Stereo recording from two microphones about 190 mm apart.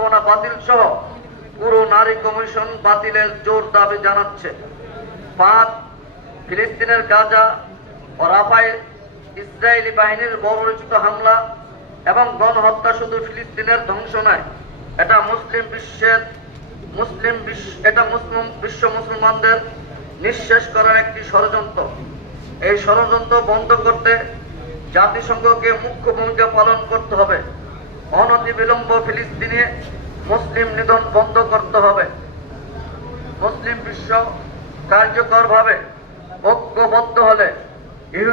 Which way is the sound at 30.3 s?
65° right (ahead or behind).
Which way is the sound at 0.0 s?
70° right (ahead or behind).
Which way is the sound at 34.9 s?
65° right (ahead or behind).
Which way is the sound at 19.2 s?
60° right (ahead or behind).